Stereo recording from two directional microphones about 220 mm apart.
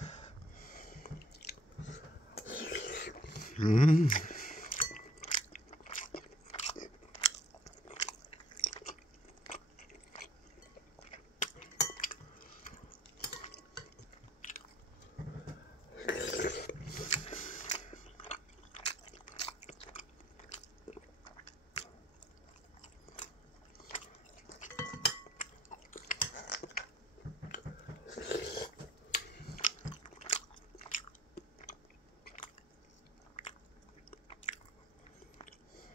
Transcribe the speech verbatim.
음.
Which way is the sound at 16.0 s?
55° left (ahead or behind).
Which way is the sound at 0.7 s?
40° left (ahead or behind).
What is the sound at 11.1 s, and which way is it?
Cutlery, 35° left (ahead or behind).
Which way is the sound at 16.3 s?
45° left (ahead or behind).